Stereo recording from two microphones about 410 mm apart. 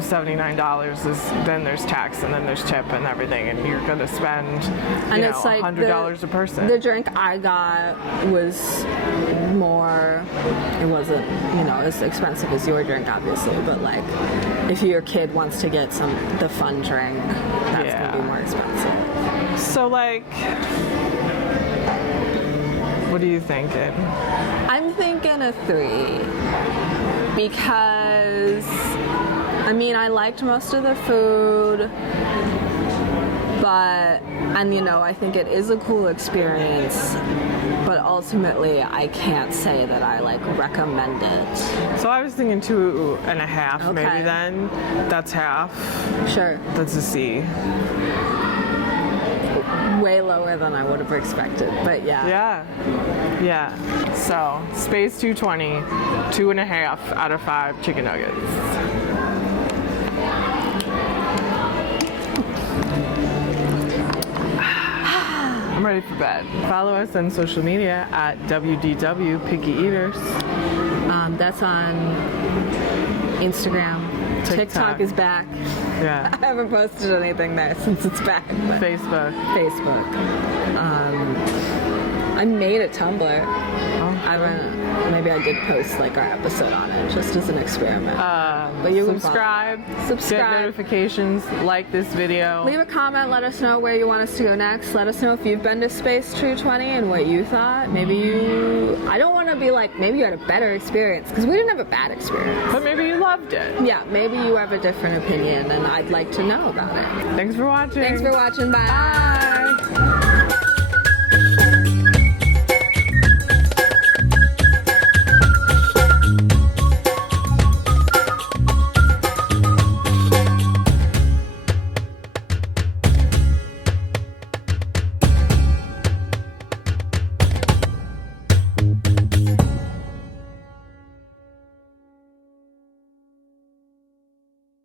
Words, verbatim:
seventy-nine dollars is, then there's tax and then there's tip and everything, and you're going to spend, you and know, it's like one hundred dollars the, a person. The drink I got was more, it wasn't, you know, as expensive as your drink, obviously, but like, if your kid wants to get some, the fun drink, that's yeah. going to be more expensive. So like, what are you thinking? I'm thinking a three, because I mean, I liked most of the food, but, and you know, I think it is a cool experience, but ultimately I can't say that I like recommend it. So I was thinking two and a half, okay. maybe then. That's half. Sure. That's a C. Way lower than I would have expected, but yeah. Yeah, yeah. So, Space two twenty, two and a half out of five chicken nuggets. I'm ready for bed. Follow us on social media at W D W Picky Eaters. Um, that's on Instagram. TikTok. TikTok is back. Yeah. I haven't posted anything there since it's back. But Facebook. Facebook. Um, I made a Tumblr. Oh, I haven't. Maybe I did post like our episode on it, just as an experiment. Uh, but you subscribe. Subscribe. Get notifications. Like this video. Leave a comment. Let us know where you want us to go next. Let us know if you've been to Space two twenty and what you thought. Maybe you. I don't want to be like, maybe you had a better experience, because we didn't have a bad experience. But maybe you loved it. Yeah, maybe you have a different opinion, and I'd like to know about it. Thanks for watching. Thanks for watching. Bye. Bye.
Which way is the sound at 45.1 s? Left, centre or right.
Left.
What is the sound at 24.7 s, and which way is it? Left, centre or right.
Speech, right.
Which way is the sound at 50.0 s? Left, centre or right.
Right.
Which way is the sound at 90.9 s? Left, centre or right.
Left.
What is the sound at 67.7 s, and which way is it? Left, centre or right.
Speech, left.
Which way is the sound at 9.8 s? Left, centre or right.
Right.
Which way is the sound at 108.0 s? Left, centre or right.
Right.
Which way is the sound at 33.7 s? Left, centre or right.
Right.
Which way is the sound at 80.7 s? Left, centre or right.
Right.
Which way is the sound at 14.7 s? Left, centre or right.
Right.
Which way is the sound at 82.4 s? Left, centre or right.
Right.